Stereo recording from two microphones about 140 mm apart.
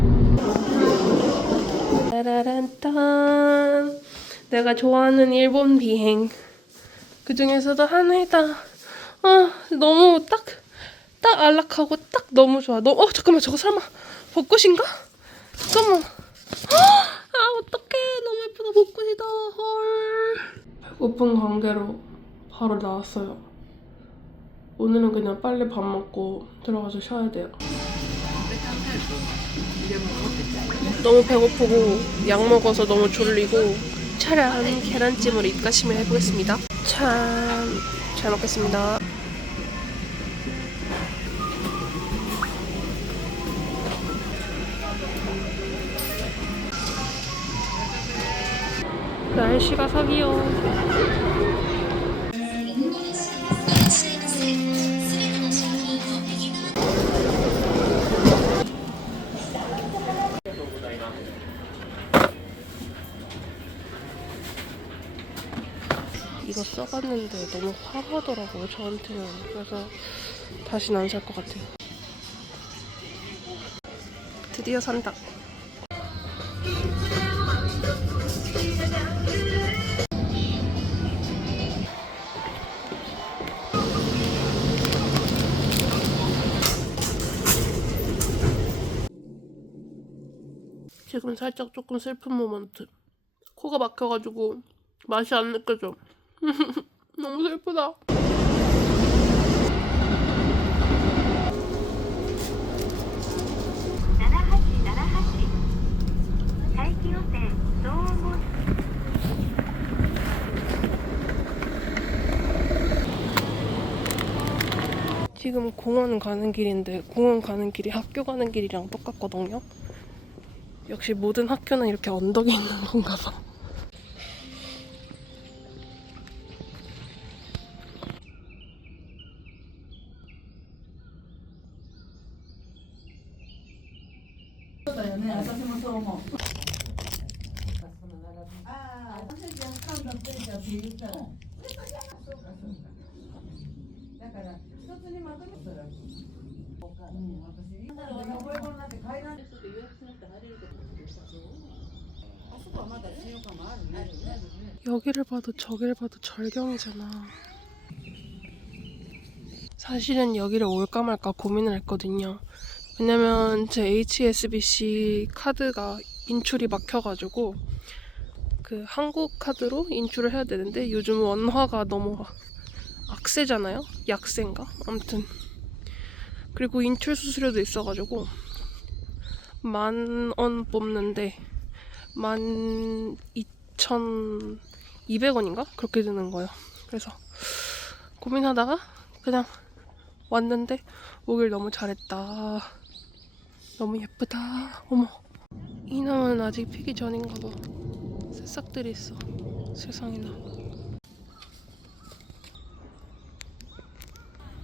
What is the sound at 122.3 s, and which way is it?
Speech, 40° left (ahead or behind).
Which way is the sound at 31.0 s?
Centre (ahead or behind).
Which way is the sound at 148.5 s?
10° right (ahead or behind).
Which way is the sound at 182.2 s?
5° left (ahead or behind).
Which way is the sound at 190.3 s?
15° left (ahead or behind).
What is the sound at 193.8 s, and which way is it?
A woman's voice, 15° left (ahead or behind).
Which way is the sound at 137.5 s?
Centre (ahead or behind).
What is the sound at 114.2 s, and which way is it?
Music, 25° left (ahead or behind).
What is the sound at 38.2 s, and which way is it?
Speech, 5° left (ahead or behind).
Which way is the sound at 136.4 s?
Centre (ahead or behind).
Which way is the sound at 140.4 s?
5° right (ahead or behind).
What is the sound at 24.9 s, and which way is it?
Speech, 40° left (ahead or behind).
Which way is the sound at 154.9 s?
5° left (ahead or behind).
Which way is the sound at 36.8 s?
5° left (ahead or behind).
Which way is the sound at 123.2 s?
35° left (ahead or behind).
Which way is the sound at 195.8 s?
Centre (ahead or behind).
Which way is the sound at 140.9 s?
5° right (ahead or behind).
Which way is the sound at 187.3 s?
10° left (ahead or behind).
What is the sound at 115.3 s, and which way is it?
Speech, 10° left (ahead or behind).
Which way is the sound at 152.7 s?
60° right (ahead or behind).